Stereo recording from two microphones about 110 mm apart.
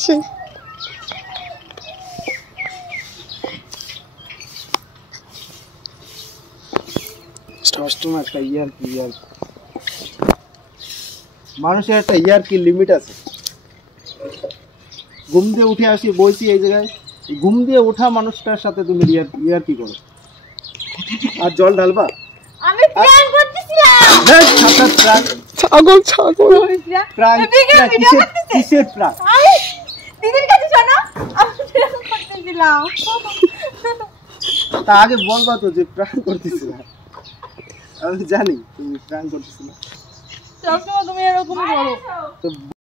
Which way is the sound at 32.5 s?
25° right (ahead or behind).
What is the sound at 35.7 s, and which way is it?
A woman's voice, 25° right (ahead or behind).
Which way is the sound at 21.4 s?
20° right (ahead or behind).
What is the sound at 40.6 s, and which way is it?
A woman's voice, 20° right (ahead or behind).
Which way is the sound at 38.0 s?
25° right (ahead or behind).